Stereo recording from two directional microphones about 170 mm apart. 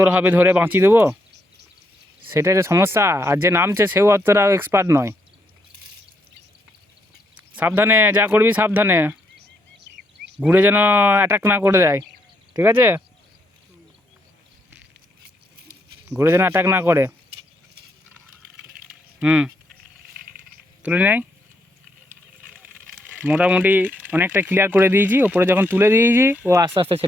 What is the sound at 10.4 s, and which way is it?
Speech, 10° right (ahead or behind).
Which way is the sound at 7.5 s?
10° right (ahead or behind).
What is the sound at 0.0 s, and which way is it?
Speech, 10° right (ahead or behind).